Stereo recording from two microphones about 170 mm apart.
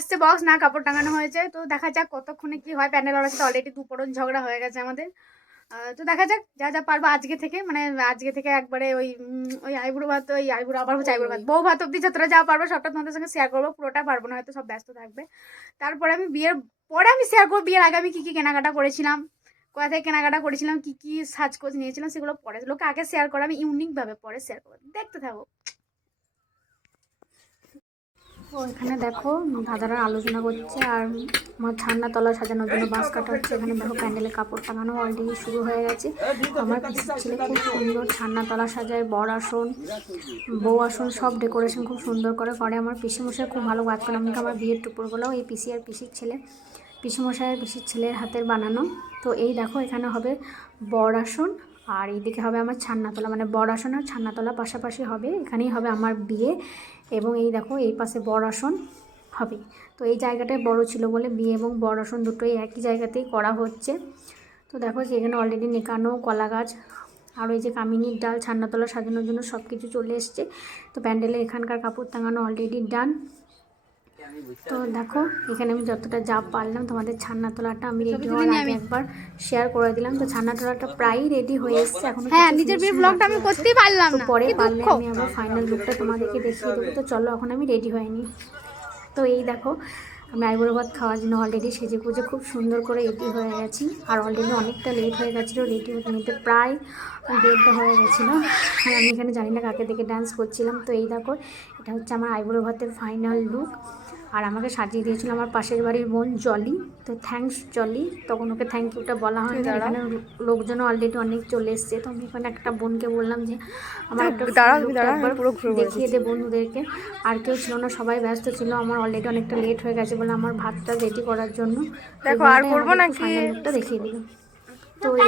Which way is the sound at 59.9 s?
20° right (ahead or behind).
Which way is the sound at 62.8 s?
15° right (ahead or behind).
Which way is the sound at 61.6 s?
5° right (ahead or behind).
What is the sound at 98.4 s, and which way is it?
Speech, centre (ahead or behind).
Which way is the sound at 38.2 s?
Centre (ahead or behind).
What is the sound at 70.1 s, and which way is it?
A woman's voice, 15° right (ahead or behind).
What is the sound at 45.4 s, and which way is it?
A woman's voice, 15° right (ahead or behind).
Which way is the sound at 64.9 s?
5° right (ahead or behind).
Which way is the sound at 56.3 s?
15° right (ahead or behind).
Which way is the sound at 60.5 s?
Centre (ahead or behind).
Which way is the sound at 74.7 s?
15° right (ahead or behind).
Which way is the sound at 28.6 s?
10° right (ahead or behind).